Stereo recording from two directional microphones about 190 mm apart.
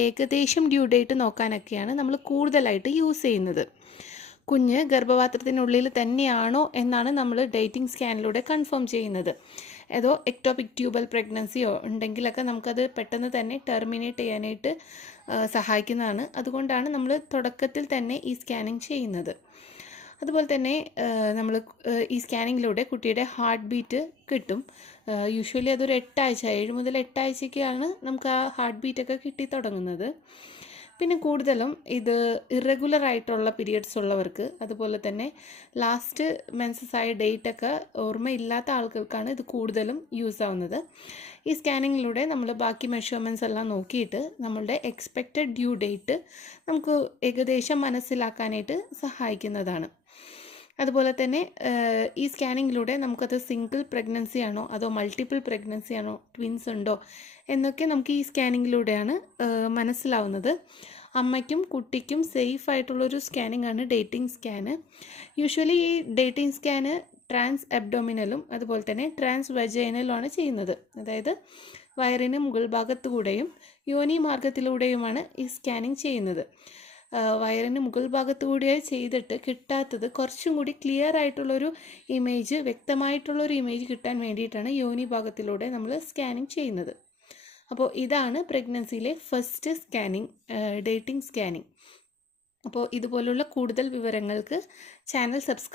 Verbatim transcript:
ഏകദേശം due date നോക്കാനൊക്കെയാണ് നമ്മൾ കൂടുതലായിട്ട് യൂസ് ചെയ്യുന്നത്. കുഞ്ഞ് ഗർഭപാത്രത്തിനുള്ളിൽ തന്നെയാണോ എന്നാണ് നമ്മൾ ഡേറ്റിംഗ് സ്കാനിലൂടെ കൺഫേം ചെയ്യുന്നത്. ഏതോ എക്ടോപിക് ട്യൂബൽ പ്രഗ്നൻസിയോ ഉണ്ടെങ്കിലൊക്കെ നമുക്കത് പെട്ടെന്ന് തന്നെ ടെർമിനേറ്റ് ചെയ്യാനായിട്ട് സഹായിക്കുന്നതാണ്. അതുകൊണ്ടാണ് നമ്മൾ തുടക്കത്തിൽ തന്നെ ഈ സ്കാനിങ് ചെയ്യുന്നത്. അതുപോലെ തന്നെ നമ്മൾ ഈ സ്കാനിങ്ങിലൂടെ കുട്ടിയുടെ ഹാർട്ട് ബീറ്റ് കിട്ടും. യൂഷ്വലി അതൊരു എട്ടാഴ്ച ഏഴ് മുതൽ എട്ടാഴ്ചയ്ക്കാണ് നമുക്ക് ആ ഹാർട്ട് ബീറ്റൊക്കെ കിട്ടി തുടങ്ങുന്നത്. പിന്നെ കൂടുതലും ഇത് ഇറഗുലർ ആയിട്ടുള്ള പീരിയഡ്സ് ഉള്ളവർക്ക്, അതുപോലെ തന്നെ ലാസ്റ്റ് മെൻസസ് ആയ ഡേറ്റൊക്കെ ഓർമ്മയില്ലാത്ത ആൾക്കാർക്കാണ് ഇത് കൂടുതലും യൂസ് ആവുന്നത്. ഈ സ്കാനിങ്ങിലൂടെ നമ്മൾ ബാക്കി മെഷർമെൻറ്റ്സ് എല്ലാം നോക്കിയിട്ട് നമ്മളുടെ എക്സ്പെക്റ്റഡ് ഡ്യൂ ഡേറ്റ് നമുക്ക് ഏകദേശം മനസ്സിലാക്കാനായിട്ട് സഹായിക്കുന്നതാണ്. അതുപോലെ തന്നെ ഈ സ്കാനിങ്ങിലൂടെ നമുക്കത് സിംഗിൾ പ്രഗ്നൻസി ആണോ അതോ മൾട്ടിപ്പിൾ പ്രഗ്നൻസി ആണോ, ട്വിൻസ് ഉണ്ടോ എന്നൊക്കെ നമുക്ക് ഈ സ്കാനിങ്ങിലൂടെയാണ് മനസ്സിലാവുന്നത്. അമ്മയ്ക്കും കുട്ടിക്കും സേഫ് ആയിട്ടുള്ളൊരു സ്കാനിങ് ആണ് ഡേറ്റിംഗ് സ്കാന്. യൂഷ്വലി ഈ ഡേറ്റിംഗ് സ്കാന് ട്രാൻസ് അബ്ഡോമിനലും അതുപോലെ തന്നെ ട്രാൻസ് വജൈനലുമാണ് ചെയ്യുന്നത്. അതായത് വയറിന് മുകൾ ഭാഗത്തുകൂടെയും യോനി മാർഗത്തിലൂടെയുമാണ് ഈ സ്കാനിങ് ചെയ്യുന്നത്. വയറിന് മുകൾ ഭാഗത്തുകൂടെ ചെയ്തിട്ട് കിട്ടാത്തത് കുറച്ചും കൂടി ക്ലിയർ ആയിട്ടുള്ളൊരു ഇമേജ്, വ്യക്തമായിട്ടുള്ളൊരു ഇമേജ് കിട്ടാൻ വേണ്ടിയിട്ടാണ് യോനി ഭാഗത്തിലൂടെ നമ്മൾ സ്കാനിങ് ചെയ്യുന്നത്. അപ്പോൾ ഇതാണ് പ്രഗ്നൻസിയിലെ ഫസ്റ്റ് സ്കാനിങ്, ഡേറ്റിംഗ് സ്കാനിങ്. അപ്പോൾ ഇതുപോലുള്ള കൂടുതൽ വിവരങ്ങൾക്ക് ചാനൽ സബ്സ്ക്രൈബ്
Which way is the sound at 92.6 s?
30° left (ahead or behind).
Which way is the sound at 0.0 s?
40° left (ahead or behind).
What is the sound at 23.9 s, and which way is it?
A woman's voice, 35° left (ahead or behind).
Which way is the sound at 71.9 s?
35° left (ahead or behind).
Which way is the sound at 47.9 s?
35° left (ahead or behind).